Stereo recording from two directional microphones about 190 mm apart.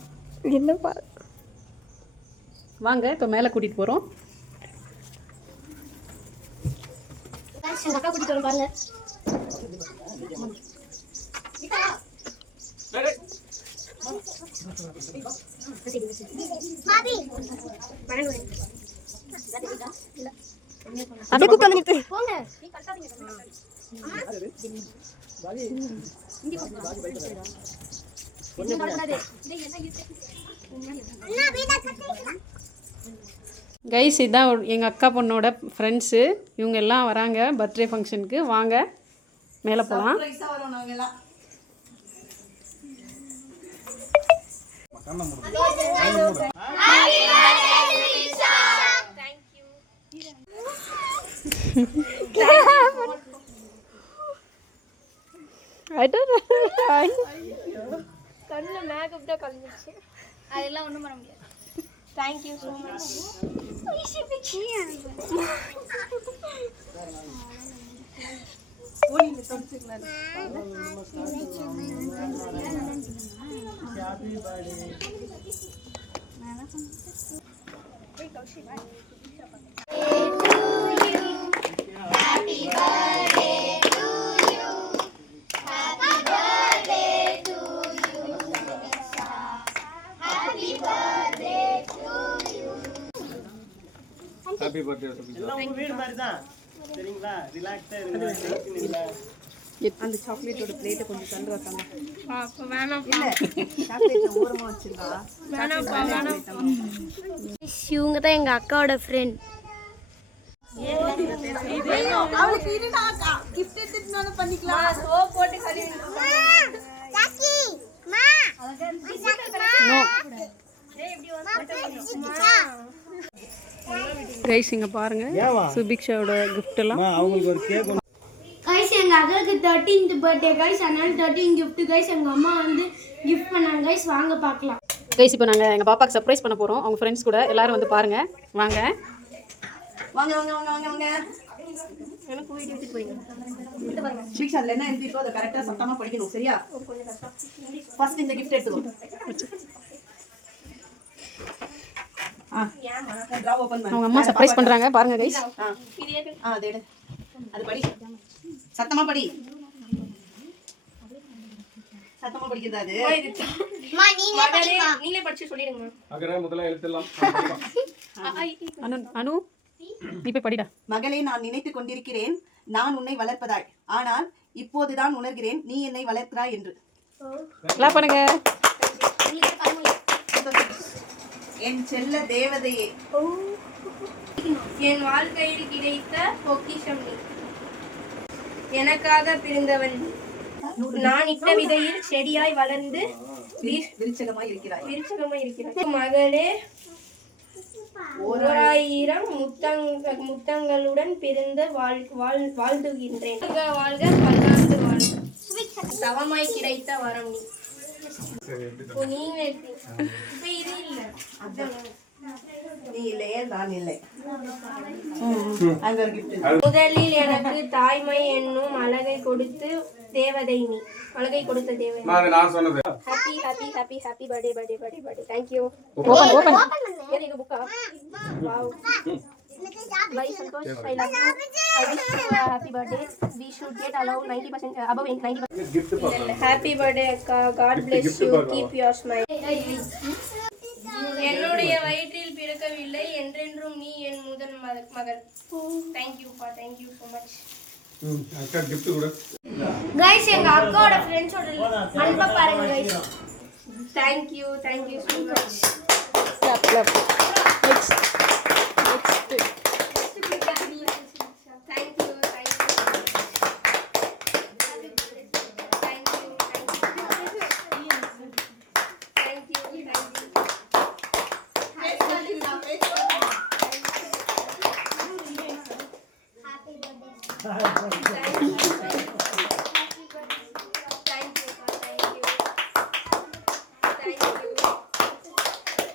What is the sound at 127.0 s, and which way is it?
Speech, 45° left (ahead or behind).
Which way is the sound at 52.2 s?
25° left (ahead or behind).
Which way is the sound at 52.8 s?
Centre (ahead or behind).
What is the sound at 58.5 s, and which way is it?
Speech, 10° right (ahead or behind).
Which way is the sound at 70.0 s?
50° left (ahead or behind).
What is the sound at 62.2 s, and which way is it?
A child's voice, centre (ahead or behind).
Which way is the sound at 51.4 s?
15° right (ahead or behind).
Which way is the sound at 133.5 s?
20° right (ahead or behind).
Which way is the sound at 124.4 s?
5° right (ahead or behind).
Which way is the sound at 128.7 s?
10° right (ahead or behind).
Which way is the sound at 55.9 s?
10° right (ahead or behind).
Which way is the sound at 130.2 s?
20° right (ahead or behind).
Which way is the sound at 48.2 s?
5° right (ahead or behind).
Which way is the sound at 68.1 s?
Centre (ahead or behind).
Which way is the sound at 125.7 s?
5° right (ahead or behind).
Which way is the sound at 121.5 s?
15° left (ahead or behind).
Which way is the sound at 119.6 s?
10° left (ahead or behind).